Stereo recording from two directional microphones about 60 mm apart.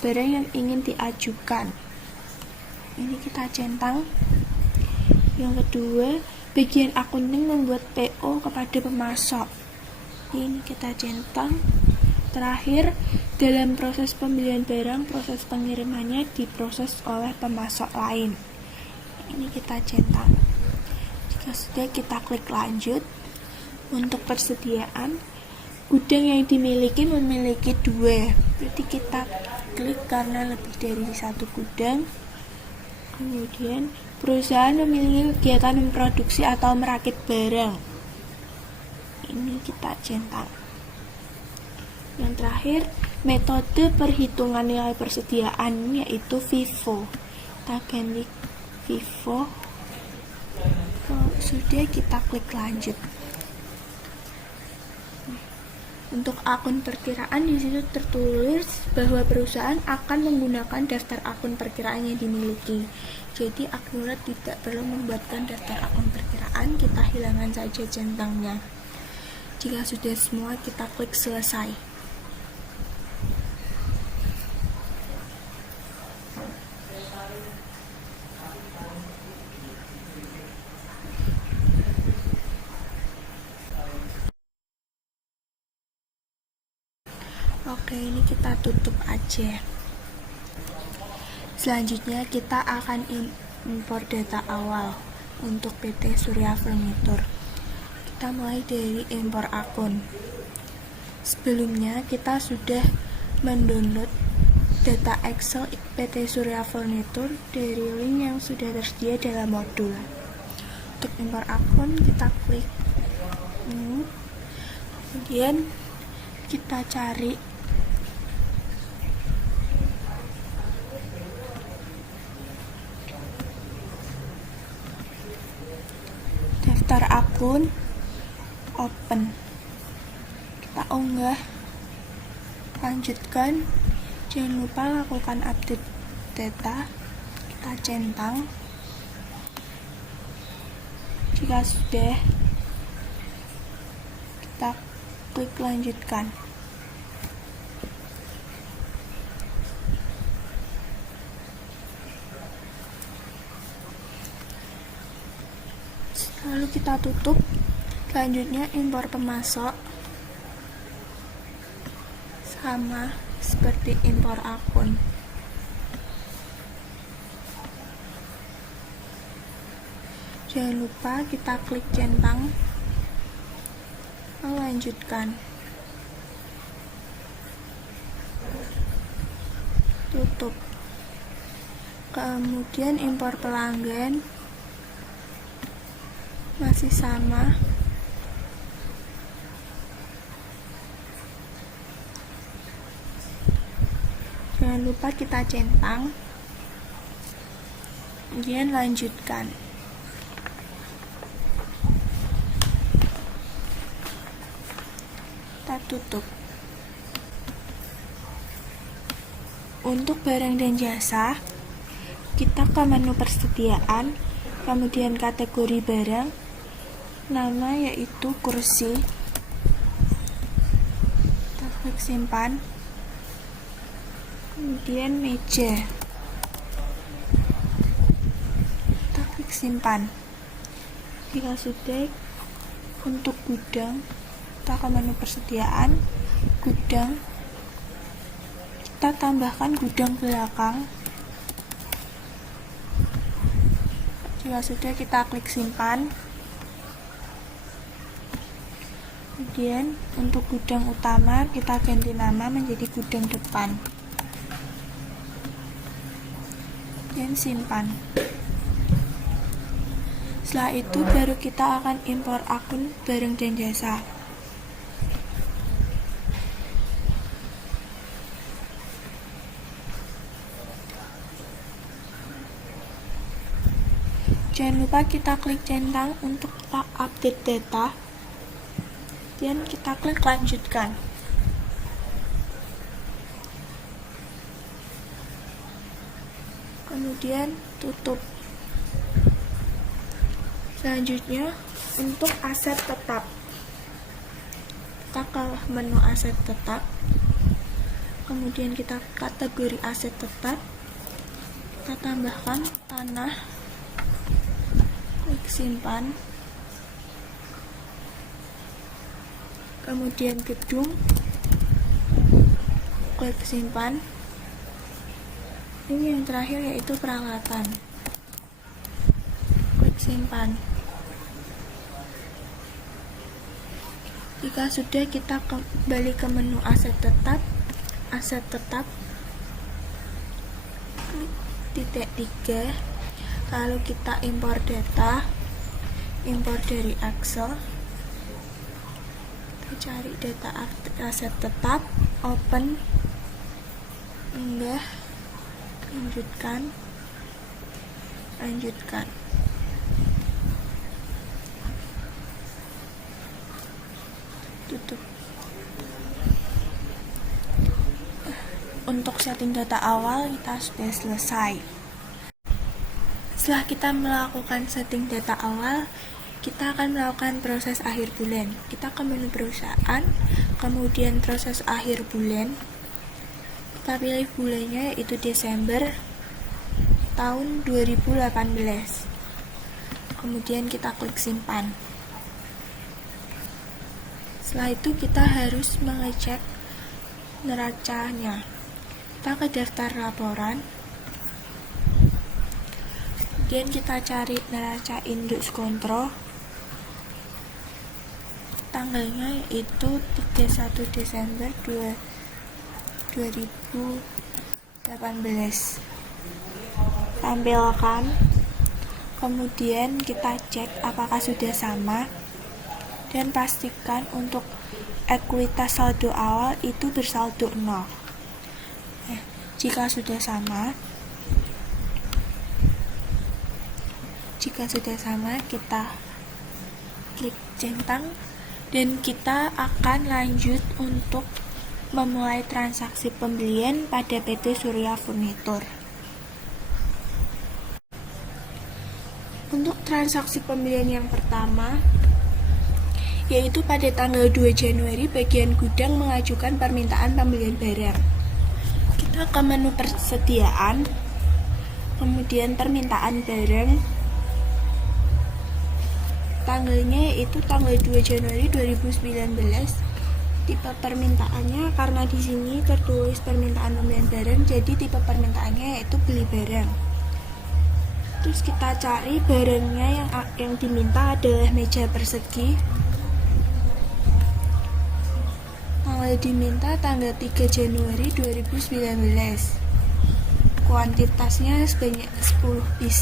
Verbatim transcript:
barang yang ingin diajukan. Ini kita centang. Yang kedua, bagian akunting membuat P O kepada pemasok. Ini kita centang. Terakhir, dalam proses pembelian barang, proses pengirimannya diproses oleh pemasok lain. Ini kita centang. Jika sudah, kita klik lanjut. Untuk persediaan, gudang yang dimiliki memiliki dua, berarti kita klik karena lebih dari satu gudang. Kemudian perusahaan memiliki kegiatan memproduksi atau merakit barang. Ini kita centang. Yang terakhir, metode perhitungan nilai persediaan yaitu FIFO. Kita ganti FIFO. Kalau sudah, kita klik lanjut. Untuk akun perkiraan, di situ tertulis bahwa perusahaan akan menggunakan daftar akun perkiraan yang dimiliki. Jadi akurat tidak perlu membuatkan daftar akun perkiraan, kita hilangkan saja centangnya. Jika sudah semua, kita klik selesai. Oke, ini kita tutup aja. Selanjutnya kita akan impor data awal untuk P T Surya Furniture. Kita mulai dari impor akun. Sebelumnya kita sudah mendownload data Excel P T Surya Furniture dari link yang sudah tersedia dalam modul. Untuk impor akun, kita klik ini. Kemudian kita cari daftar akun, open. Kita unggah, lanjutkan. Jangan lupa lakukan update data. Kita centang. Jika sudah, kita klik lanjutkan. Lalu kita tutup. Selanjutnya impor pemasok, sama seperti impor akun. Jangan lupa kita klik centang, melanjutkan, tutup. Kemudian impor pelanggan, masih sama. Jangan lupa kita centang. Kemudian lanjutkan. Kita tutup. Untuk barang dan jasa, kita ke menu persediaan, kemudian kategori barang, nama yaitu kursi, kita klik simpan. Kemudian meja, kita klik simpan. Jika sudah, untuk gudang, kita ke menu persediaan, gudang, kita tambahkan gudang belakang. Jika sudah, kita klik simpan. Kemudian untuk gudang utama kita ganti nama menjadi gudang depan dan simpan. Setelah itu baru kita akan impor akun barang dan jasa. Jangan lupa kita klik centang untuk update data dan kita klik lanjutkan. Kemudian tutup. Selanjutnya untuk aset tetap, kita ke menu aset tetap, kemudian kita kategori aset tetap, kita tambahkan tanah, klik simpan, kemudian gedung, klik simpan. Ini yang terakhir yaitu peralatan, klik simpan. Jika sudah, kita kembali ke menu aset tetap, aset tetap, klik titik tiga, lalu kita impor data, impor dari Excel. Cari data aset tetap, open, unggah, lanjutkan, lanjutkan. Tutup. Untuk setting data awal kita sudah selesai. Setelah kita melakukan setting data awal, kita akan melakukan proses akhir bulan. Kita ke menu perusahaan, kemudian proses akhir bulan. Kita pilih bulannya yaitu Desember tahun dua ribu delapan belas. Kemudian kita klik simpan. Setelah itu kita harus mengecek neracanya. Kita ke daftar laporan. Kemudian kita cari neraca induk kontrol. Tanggalnya yaitu tiga puluh satu Desember dua ribu delapan belas. Tampilkan. Kemudian kita cek apakah sudah sama dan pastikan untuk ekuitas saldo awal itu bersaldo nol. Nah, jika sudah sama, jika sudah sama kita klik centang dan kita akan lanjut untuk memulai transaksi pembelian pada P T Surya Furnitur. Untuk transaksi pembelian yang pertama, yaitu pada tanggal dua Januari bagian gudang mengajukan permintaan pembelian barang. Kita ke menu persediaan, kemudian permintaan barang. Tanggalnya yaitu tanggal dua Januari dua ribu sembilan belas. Tipe permintaannya, karena di sini tertulis permintaan pembelian barang, jadi tipe permintaannya yaitu beli barang. Terus kita cari barangnya yang yang diminta adalah meja persegi. Tanggal diminta tanggal tiga Januari dua ribu sembilan belas. Kuantitasnya sebanyak sepuluh piece.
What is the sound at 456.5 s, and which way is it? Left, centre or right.
A woman's voice, centre.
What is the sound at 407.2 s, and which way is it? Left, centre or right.
Speech, centre.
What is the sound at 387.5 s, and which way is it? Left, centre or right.
A woman's voice, centre.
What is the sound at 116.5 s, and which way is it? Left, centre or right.
Speech, centre.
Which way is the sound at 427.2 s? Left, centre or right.
Centre.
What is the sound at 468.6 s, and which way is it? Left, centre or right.
A woman's voice, centre.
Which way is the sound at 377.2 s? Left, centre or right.
Centre.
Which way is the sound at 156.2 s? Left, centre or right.
Centre.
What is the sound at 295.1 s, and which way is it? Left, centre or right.
A woman's voice, centre.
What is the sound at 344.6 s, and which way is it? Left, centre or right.
A woman's voice, centre.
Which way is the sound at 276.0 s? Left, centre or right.
Centre.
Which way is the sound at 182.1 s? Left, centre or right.
Centre.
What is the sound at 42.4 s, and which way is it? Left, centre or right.
A woman's voice, centre.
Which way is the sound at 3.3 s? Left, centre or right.
Centre.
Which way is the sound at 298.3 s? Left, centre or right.
Left.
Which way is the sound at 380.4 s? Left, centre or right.
Centre.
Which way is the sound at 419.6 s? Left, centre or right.
Centre.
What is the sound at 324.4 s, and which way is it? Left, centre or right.
A woman's voice, centre.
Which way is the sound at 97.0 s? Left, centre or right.
Centre.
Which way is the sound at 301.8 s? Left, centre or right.
Centre.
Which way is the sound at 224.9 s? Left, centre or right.
Centre.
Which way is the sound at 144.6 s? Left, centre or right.
Centre.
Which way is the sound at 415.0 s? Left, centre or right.
Centre.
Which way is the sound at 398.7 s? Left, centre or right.
Centre.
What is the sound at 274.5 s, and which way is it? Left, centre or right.
A woman's voice, centre.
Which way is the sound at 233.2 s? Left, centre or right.
Centre.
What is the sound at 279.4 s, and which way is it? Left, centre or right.
A woman's voice, centre.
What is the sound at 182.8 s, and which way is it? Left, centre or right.
A woman's voice, centre.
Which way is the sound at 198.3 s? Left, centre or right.
Centre.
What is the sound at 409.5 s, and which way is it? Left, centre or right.
A woman's voice, centre.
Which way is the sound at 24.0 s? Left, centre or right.
Centre.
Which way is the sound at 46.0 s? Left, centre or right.
Centre.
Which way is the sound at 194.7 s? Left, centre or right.
Centre.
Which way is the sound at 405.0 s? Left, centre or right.
Centre.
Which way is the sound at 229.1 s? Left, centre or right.
Centre.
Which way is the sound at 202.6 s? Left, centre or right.
Left.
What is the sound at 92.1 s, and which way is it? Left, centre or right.
A woman's voice, centre.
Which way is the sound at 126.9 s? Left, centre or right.
Centre.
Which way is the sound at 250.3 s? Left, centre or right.
Centre.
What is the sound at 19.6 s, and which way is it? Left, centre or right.
Speech, centre.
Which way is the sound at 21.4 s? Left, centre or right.
Centre.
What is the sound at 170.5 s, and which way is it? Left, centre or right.
A woman's voice, centre.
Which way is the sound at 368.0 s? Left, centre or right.
Centre.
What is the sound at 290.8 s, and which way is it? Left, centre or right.
A woman's voice, centre.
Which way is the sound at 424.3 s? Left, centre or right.
Centre.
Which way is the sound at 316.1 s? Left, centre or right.
Centre.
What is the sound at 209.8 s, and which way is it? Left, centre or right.
Speech, centre.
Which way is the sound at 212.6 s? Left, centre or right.
Centre.